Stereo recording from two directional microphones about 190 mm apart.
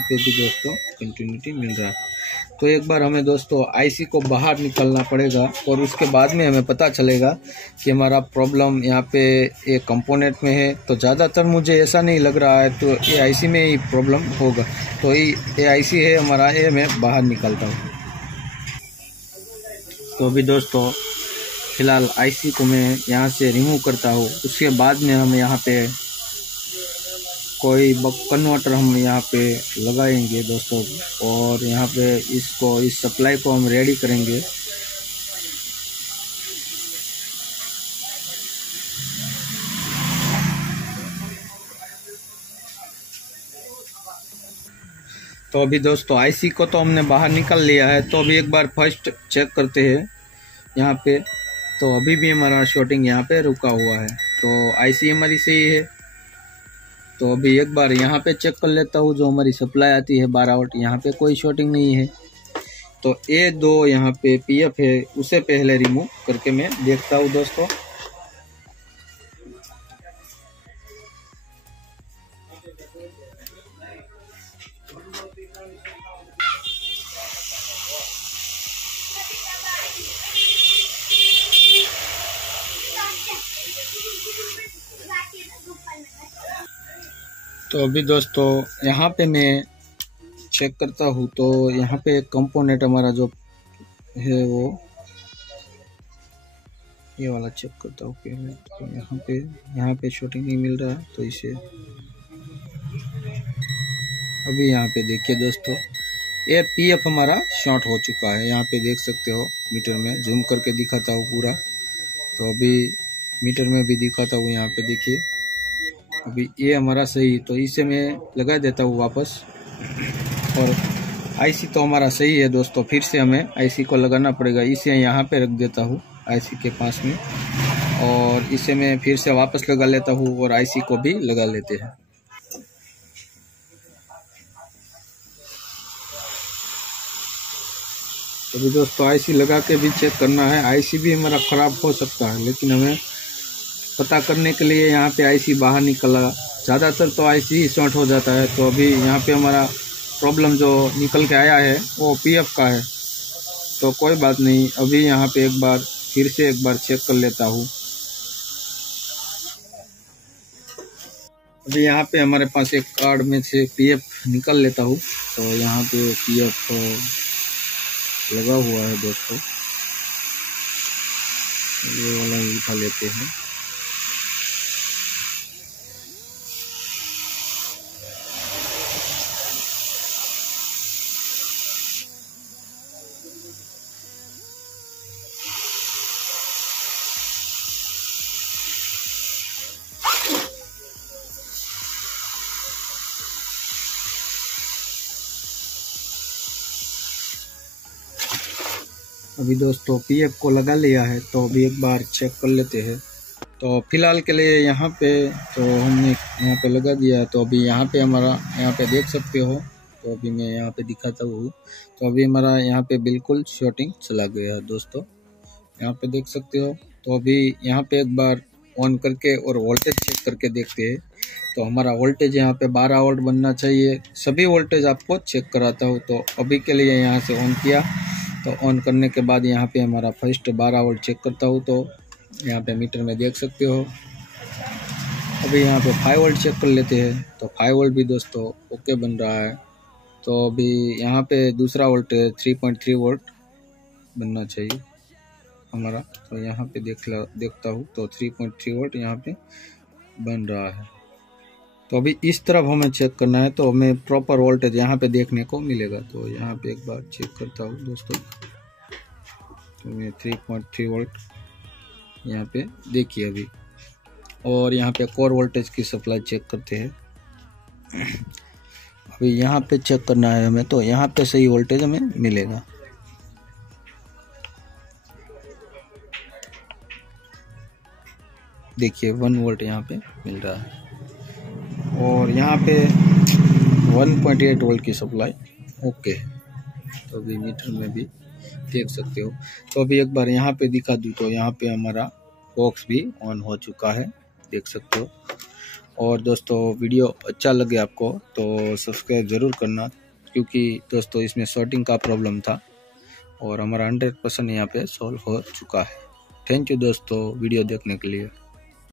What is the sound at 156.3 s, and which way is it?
Speech, 45° left (ahead or behind).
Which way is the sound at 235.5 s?
50° left (ahead or behind).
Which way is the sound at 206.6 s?
55° left (ahead or behind).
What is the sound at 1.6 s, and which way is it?
Speech, 60° left (ahead or behind).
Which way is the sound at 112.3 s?
55° left (ahead or behind).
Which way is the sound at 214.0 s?
50° left (ahead or behind).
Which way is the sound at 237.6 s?
55° left (ahead or behind).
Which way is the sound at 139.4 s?
45° left (ahead or behind).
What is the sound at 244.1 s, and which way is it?
Speech, 55° left (ahead or behind).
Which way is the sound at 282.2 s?
45° left (ahead or behind).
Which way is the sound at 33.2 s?
50° left (ahead or behind).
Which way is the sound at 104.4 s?
55° left (ahead or behind).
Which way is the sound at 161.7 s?
55° left (ahead or behind).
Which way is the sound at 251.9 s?
55° left (ahead or behind).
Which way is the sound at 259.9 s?
50° left (ahead or behind).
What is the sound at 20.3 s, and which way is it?
Speech, 55° left (ahead or behind).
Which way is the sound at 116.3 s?
55° left (ahead or behind).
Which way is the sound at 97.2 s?
60° left (ahead or behind).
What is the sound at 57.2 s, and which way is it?
Speech, 70° left (ahead or behind).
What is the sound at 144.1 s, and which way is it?
Speech, 65° left (ahead or behind).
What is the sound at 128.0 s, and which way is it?
Speech, 55° left (ahead or behind).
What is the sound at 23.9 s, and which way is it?
Speech, 55° left (ahead or behind).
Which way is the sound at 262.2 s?
55° left (ahead or behind).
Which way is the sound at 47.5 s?
65° left (ahead or behind).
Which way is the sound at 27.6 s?
55° left (ahead or behind).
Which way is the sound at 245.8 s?
55° left (ahead or behind).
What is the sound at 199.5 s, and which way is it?
Speech, 55° left (ahead or behind).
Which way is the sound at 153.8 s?
55° left (ahead or behind).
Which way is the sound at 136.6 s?
10° left (ahead or behind).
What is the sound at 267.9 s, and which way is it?
Speech, 55° left (ahead or behind).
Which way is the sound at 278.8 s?
55° left (ahead or behind).